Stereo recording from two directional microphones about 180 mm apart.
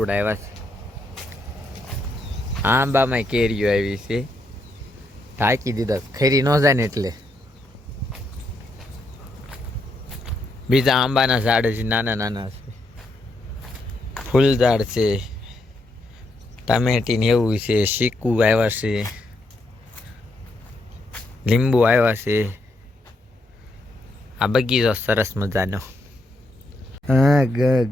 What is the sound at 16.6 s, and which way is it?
Speech, 5° right (ahead or behind).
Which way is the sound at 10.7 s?
Centre (ahead or behind).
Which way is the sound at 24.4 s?
5° right (ahead or behind).